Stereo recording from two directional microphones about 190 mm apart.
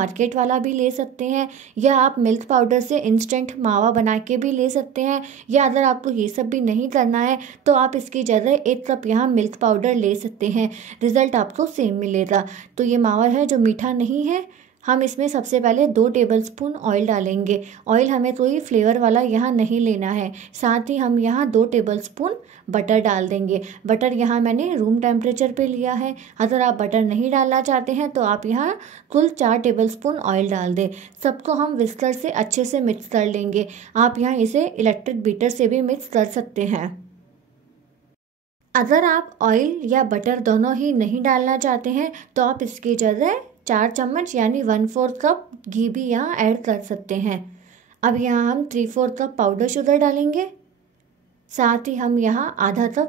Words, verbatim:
Market वाला भी ले सकते हैं, या आप मिल्क पाउडर से इंस्टेंट मावा बना के भी ले सकते हैं। या अगर आपको ये सब भी नहीं करना है तो आप इसकी जगह एक कप यहाँ मिल्क पाउडर ले सकते हैं, रिज़ल्ट आपको सेम मिलेगा। तो ये मावा है जो मीठा नहीं है। हम इसमें सबसे पहले दो टेबलस्पून ऑयल डालेंगे। ऑयल हमें कोई फ्लेवर वाला यहाँ नहीं लेना है। साथ ही हम यहाँ दो टेबलस्पून बटर डाल देंगे। बटर यहाँ मैंने रूम टेम्परेचर पे लिया है। अगर आप बटर नहीं डालना चाहते हैं तो आप यहाँ कुल चार टेबलस्पून ऑयल डाल दें। सबको हम विस्कर से अच्छे से मिक्स कर लेंगे। आप यहाँ इसे इलेक्ट्रिक बीटर से भी मिक्स कर सकते हैं। अगर आप ऑयल या बटर दोनों ही नहीं डालना चाहते हैं तो आप इसकी जगह चार चम्मच यानी वन फोर्थ कप घी भी यहाँ ऐड कर सकते हैं। अब यहाँ हम three fourth cup powder sugar डालेंगे। साथ ही हम यहाँ आधा कप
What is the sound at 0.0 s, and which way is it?
Speech, 40° right (ahead or behind).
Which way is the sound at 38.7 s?
45° right (ahead or behind).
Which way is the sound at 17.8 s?
40° right (ahead or behind).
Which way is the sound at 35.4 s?
40° right (ahead or behind).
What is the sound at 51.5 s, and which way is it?
A woman's voice, 40° right (ahead or behind).